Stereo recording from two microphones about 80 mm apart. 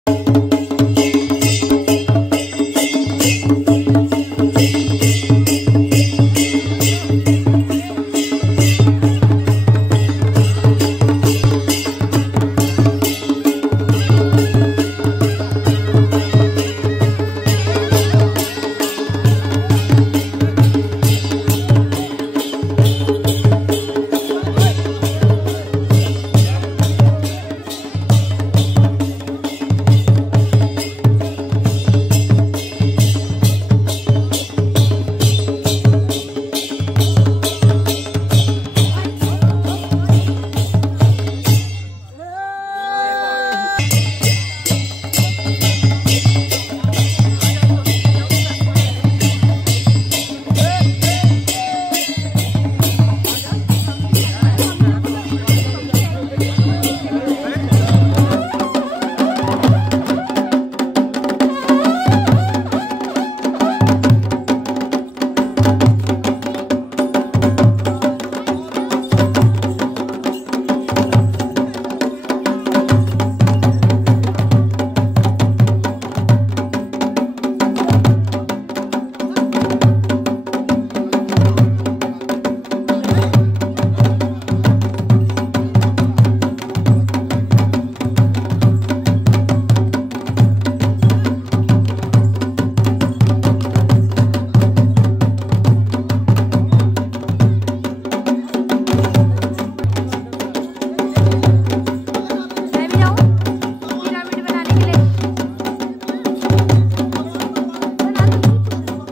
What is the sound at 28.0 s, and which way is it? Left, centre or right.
Music, centre.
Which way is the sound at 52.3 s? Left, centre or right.
Left.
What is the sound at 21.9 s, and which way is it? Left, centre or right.
Music, centre.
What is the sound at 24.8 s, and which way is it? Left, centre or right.
Music, centre.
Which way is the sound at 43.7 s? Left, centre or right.
Centre.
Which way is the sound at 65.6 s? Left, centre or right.
Centre.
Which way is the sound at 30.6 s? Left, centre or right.
Centre.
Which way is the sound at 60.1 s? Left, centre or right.
Centre.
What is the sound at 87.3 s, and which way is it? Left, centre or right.
Music, centre.